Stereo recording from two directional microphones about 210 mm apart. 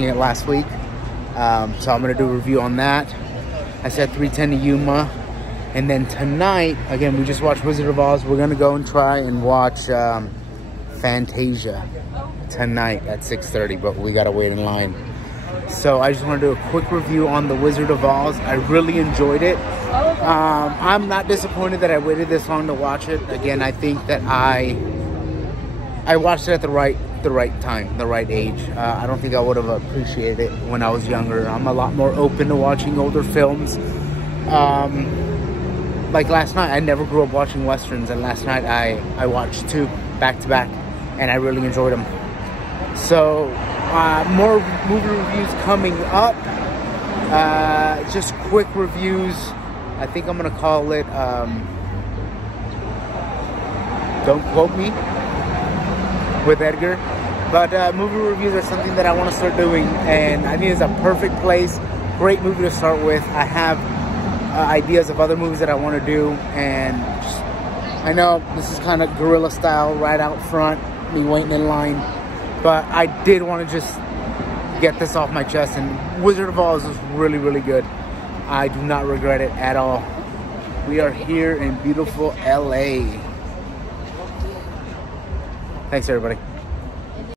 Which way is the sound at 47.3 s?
10° left (ahead or behind).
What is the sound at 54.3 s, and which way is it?
Speech, 5° left (ahead or behind).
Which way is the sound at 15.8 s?
10° left (ahead or behind).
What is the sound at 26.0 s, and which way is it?
Speech, 5° left (ahead or behind).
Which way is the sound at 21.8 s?
5° left (ahead or behind).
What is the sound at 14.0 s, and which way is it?
Speech, 30° left (ahead or behind).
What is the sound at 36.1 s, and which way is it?
Speech, 5° left (ahead or behind).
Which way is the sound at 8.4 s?
15° left (ahead or behind).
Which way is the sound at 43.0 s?
5° left (ahead or behind).